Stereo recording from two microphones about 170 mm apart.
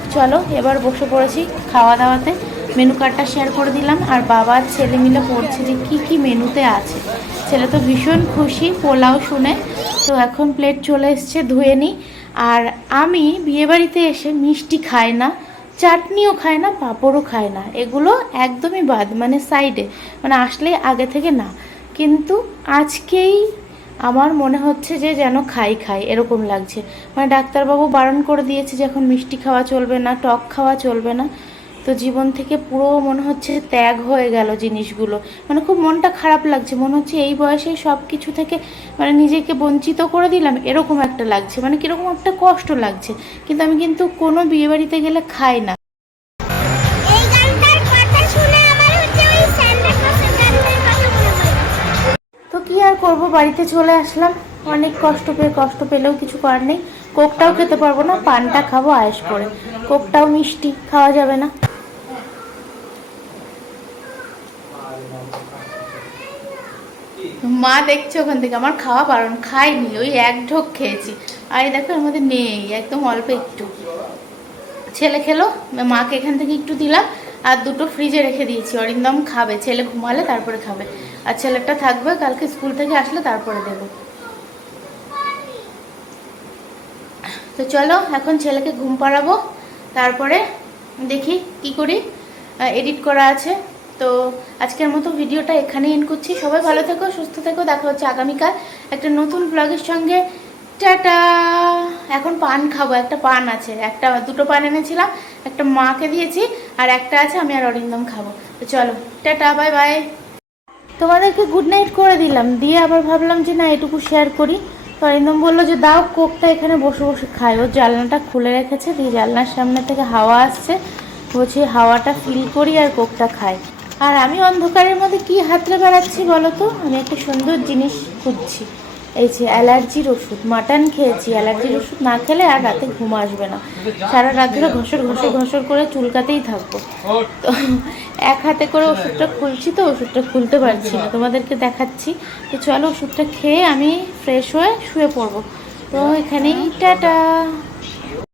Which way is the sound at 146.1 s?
5° left (ahead or behind).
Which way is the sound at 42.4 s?
5° right (ahead or behind).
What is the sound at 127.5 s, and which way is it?
A woman's voice, 10° left (ahead or behind).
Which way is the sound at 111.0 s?
15° left (ahead or behind).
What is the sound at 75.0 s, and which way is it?
A woman's voice, centre (ahead or behind).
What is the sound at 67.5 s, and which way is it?
A woman's voice, centre (ahead or behind).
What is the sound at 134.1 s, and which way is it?
A woman's voice, 10° left (ahead or behind).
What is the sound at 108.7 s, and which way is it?
A woman's voice, 5° left (ahead or behind).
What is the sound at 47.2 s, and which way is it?
Music, 45° left (ahead or behind).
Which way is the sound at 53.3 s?
15° left (ahead or behind).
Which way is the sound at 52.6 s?
15° left (ahead or behind).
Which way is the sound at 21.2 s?
5° right (ahead or behind).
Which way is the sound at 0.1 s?
Centre (ahead or behind).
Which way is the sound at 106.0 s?
Centre (ahead or behind).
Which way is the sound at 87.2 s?
Centre (ahead or behind).